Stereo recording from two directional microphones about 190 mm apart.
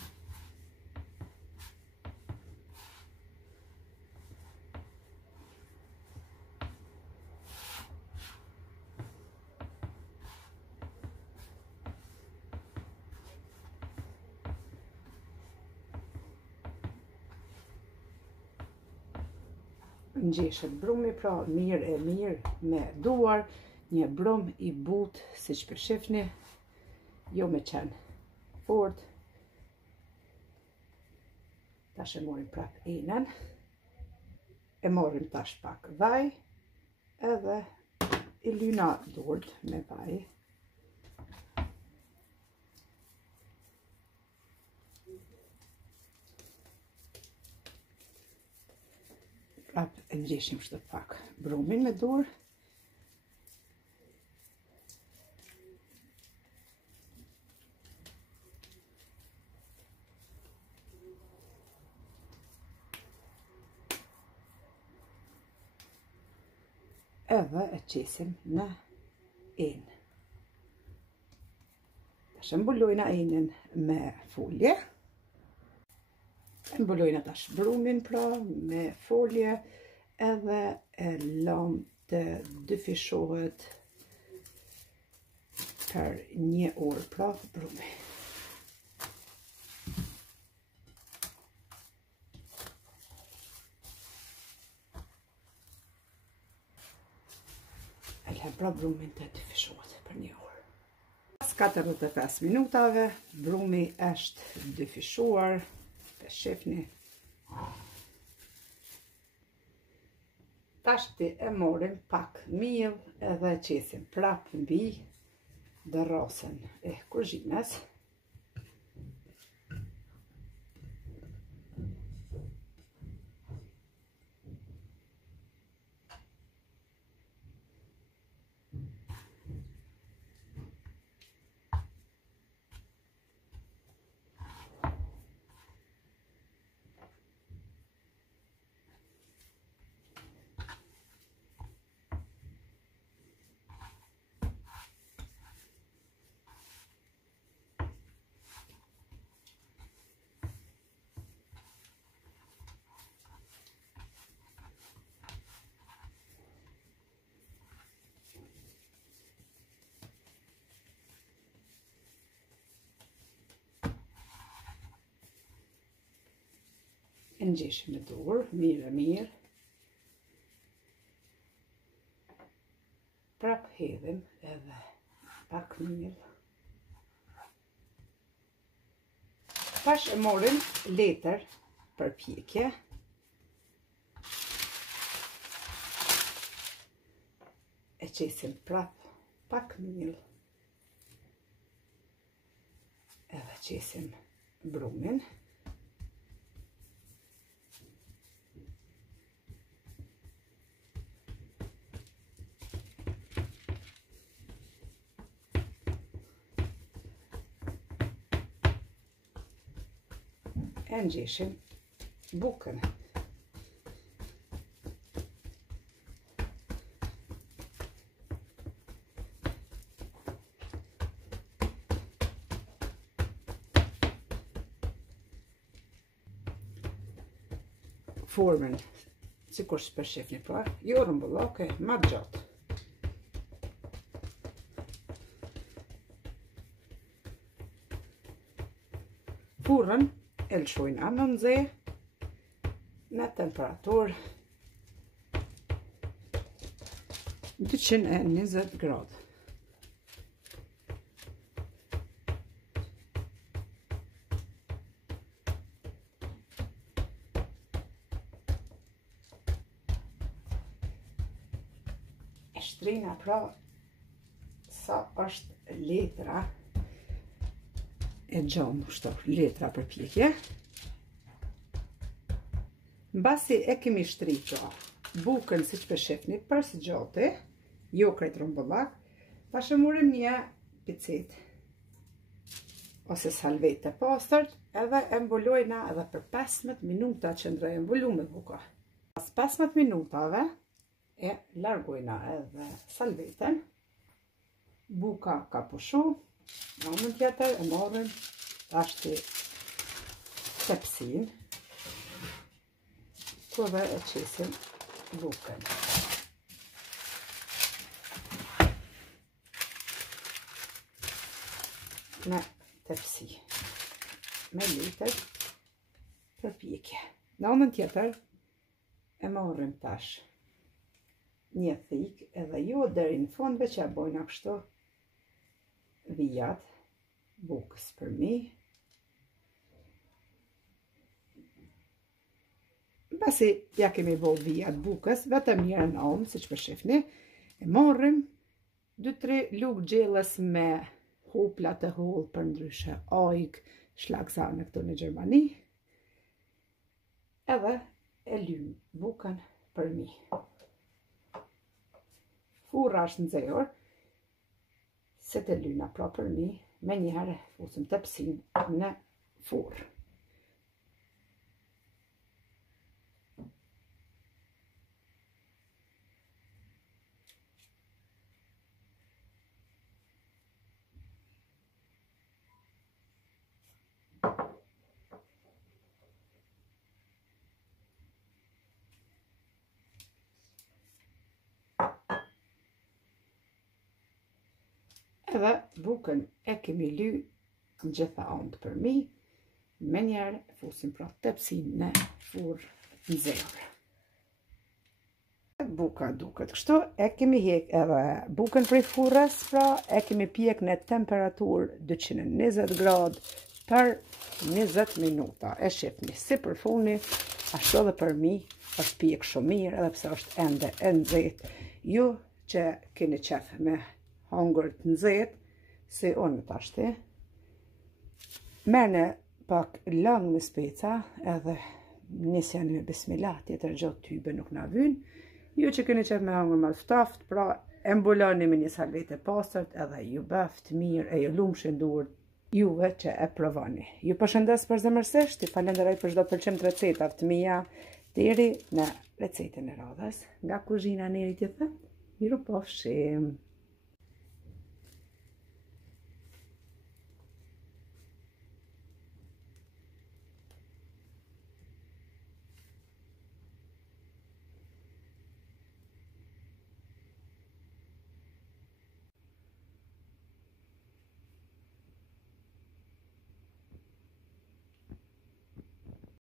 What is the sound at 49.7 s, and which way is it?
Speech, 30° right (ahead or behind).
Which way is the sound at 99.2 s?
30° right (ahead or behind).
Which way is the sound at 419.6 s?
10° right (ahead or behind).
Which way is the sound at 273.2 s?
45° right (ahead or behind).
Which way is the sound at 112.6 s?
45° right (ahead or behind).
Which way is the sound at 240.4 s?
45° right (ahead or behind).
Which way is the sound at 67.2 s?
30° right (ahead or behind).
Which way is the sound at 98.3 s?
30° right (ahead or behind).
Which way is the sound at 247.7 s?
50° right (ahead or behind).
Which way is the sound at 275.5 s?
45° right (ahead or behind).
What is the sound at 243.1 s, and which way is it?
Speech, 35° right (ahead or behind).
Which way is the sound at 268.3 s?
35° right (ahead or behind).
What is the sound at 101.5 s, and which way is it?
Speech, 45° right (ahead or behind).